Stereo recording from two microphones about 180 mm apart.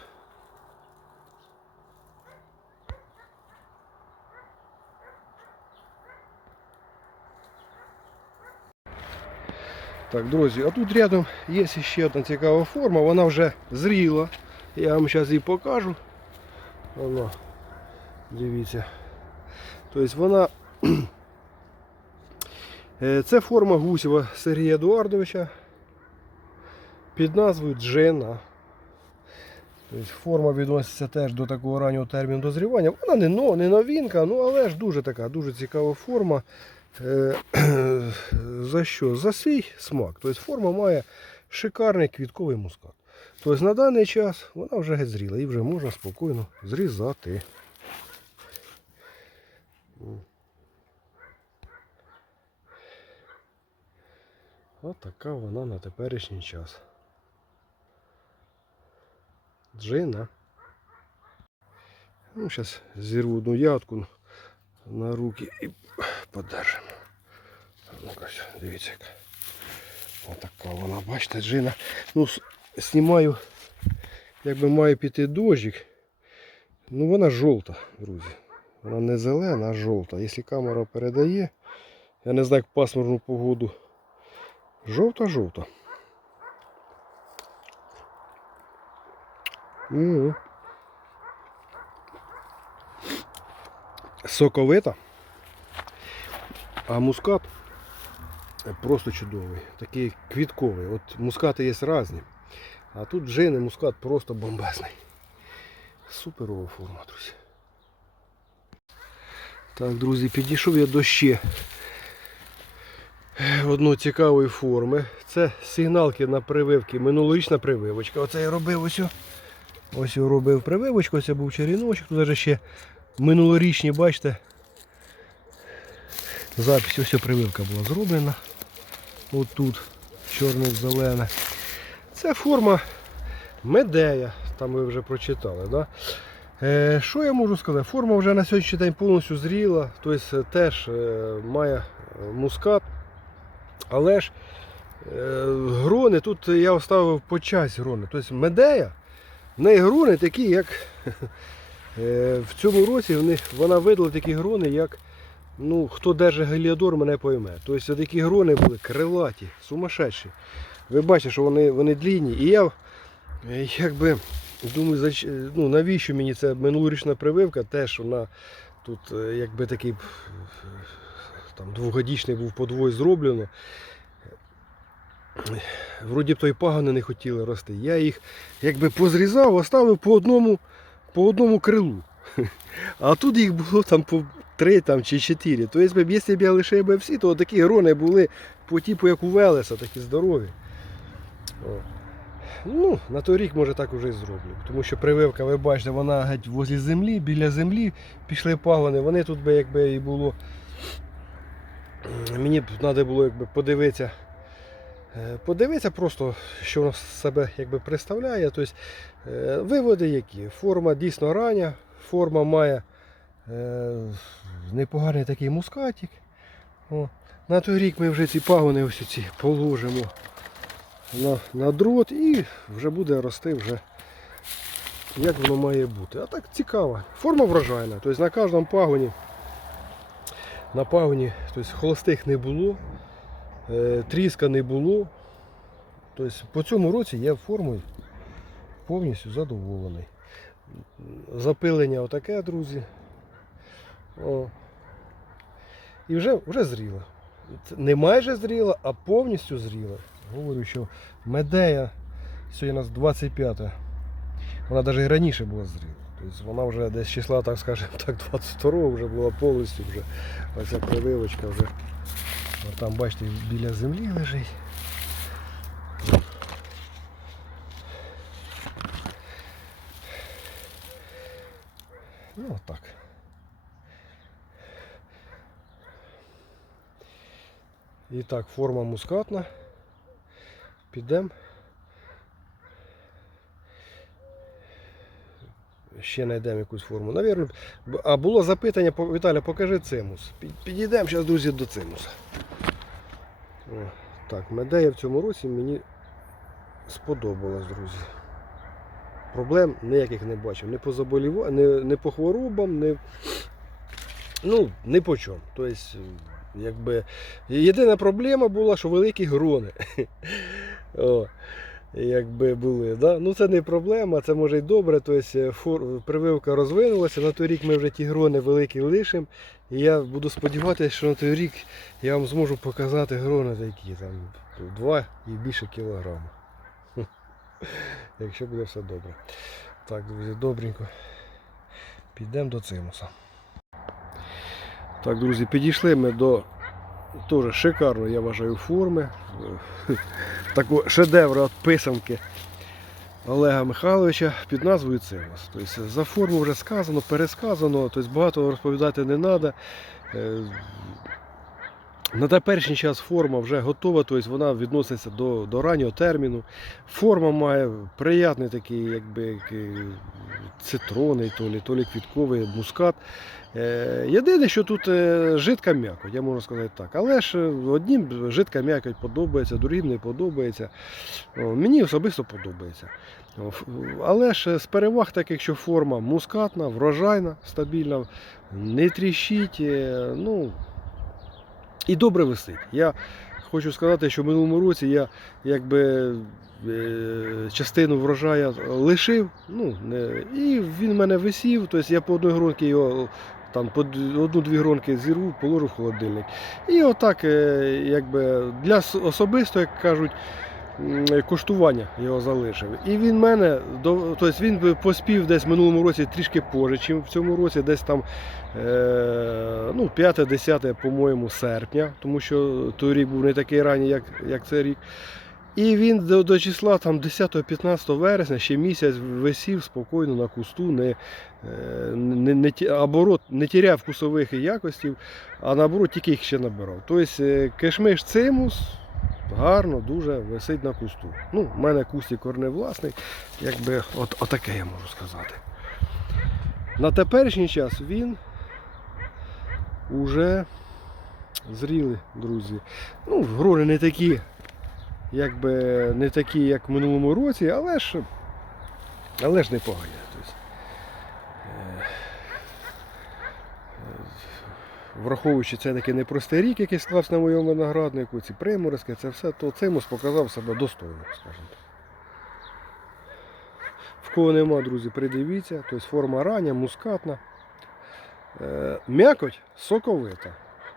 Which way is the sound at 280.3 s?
5° left (ahead or behind).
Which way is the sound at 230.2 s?
5° left (ahead or behind).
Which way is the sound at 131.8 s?
5° right (ahead or behind).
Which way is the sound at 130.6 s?
Centre (ahead or behind).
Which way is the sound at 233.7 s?
5° left (ahead or behind).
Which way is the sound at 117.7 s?
5° left (ahead or behind).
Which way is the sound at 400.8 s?
5° right (ahead or behind).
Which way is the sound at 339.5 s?
15° right (ahead or behind).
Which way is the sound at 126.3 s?
Centre (ahead or behind).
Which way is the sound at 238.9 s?
5° left (ahead or behind).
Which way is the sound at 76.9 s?
Centre (ahead or behind).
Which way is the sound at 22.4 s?
10° left (ahead or behind).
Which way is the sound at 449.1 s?
5° right (ahead or behind).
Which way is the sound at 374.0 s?
5° right (ahead or behind).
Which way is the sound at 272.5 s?
5° left (ahead or behind).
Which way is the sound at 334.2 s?
Centre (ahead or behind).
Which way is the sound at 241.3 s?
5° left (ahead or behind).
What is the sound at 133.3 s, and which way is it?
Speech, centre (ahead or behind).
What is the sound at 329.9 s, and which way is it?
Speech, 10° left (ahead or behind).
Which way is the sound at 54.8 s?
5° left (ahead or behind).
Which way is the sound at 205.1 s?
Centre (ahead or behind).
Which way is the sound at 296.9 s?
10° left (ahead or behind).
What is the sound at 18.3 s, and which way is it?
Speech, 10° left (ahead or behind).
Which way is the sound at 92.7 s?
10° right (ahead or behind).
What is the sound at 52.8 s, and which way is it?
Snort, centre (ahead or behind).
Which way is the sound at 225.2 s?
10° left (ahead or behind).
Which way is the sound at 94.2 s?
Centre (ahead or behind).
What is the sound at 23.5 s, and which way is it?
Speech, 5° left (ahead or behind).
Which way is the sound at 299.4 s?
10° left (ahead or behind).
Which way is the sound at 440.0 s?
Centre (ahead or behind).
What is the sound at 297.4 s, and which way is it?
Speech, 25° left (ahead or behind).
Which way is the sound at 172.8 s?
Centre (ahead or behind).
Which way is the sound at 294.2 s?
10° left (ahead or behind).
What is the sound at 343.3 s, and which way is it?
Speech, centre (ahead or behind).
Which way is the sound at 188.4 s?
15° right (ahead or behind).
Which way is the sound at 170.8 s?
Centre (ahead or behind).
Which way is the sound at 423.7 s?
Centre (ahead or behind).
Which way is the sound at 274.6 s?
10° left (ahead or behind).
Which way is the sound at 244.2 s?
10° left (ahead or behind).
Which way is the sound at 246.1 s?
10° left (ahead or behind).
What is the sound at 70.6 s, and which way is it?
Speech, 5° left (ahead or behind).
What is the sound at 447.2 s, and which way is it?
Speech, centre (ahead or behind).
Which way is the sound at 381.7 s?
Centre (ahead or behind).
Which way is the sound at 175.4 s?
Centre (ahead or behind).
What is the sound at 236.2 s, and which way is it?
Speech, 5° left (ahead or behind).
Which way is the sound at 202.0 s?
Centre (ahead or behind).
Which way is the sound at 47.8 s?
40° left (ahead or behind).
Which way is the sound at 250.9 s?
10° left (ahead or behind).